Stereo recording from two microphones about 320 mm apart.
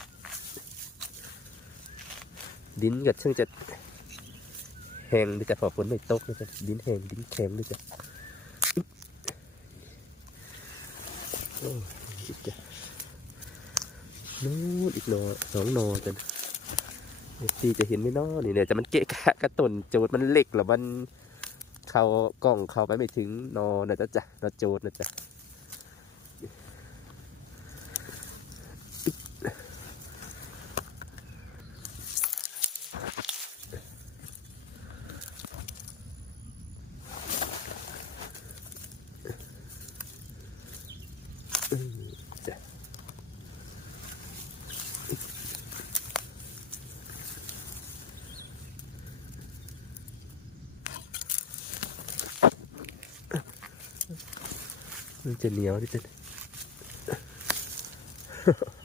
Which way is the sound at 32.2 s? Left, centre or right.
Centre.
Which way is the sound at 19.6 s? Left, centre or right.
Centre.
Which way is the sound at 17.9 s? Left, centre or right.
Centre.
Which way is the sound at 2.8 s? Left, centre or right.
Centre.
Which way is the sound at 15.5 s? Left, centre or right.
Centre.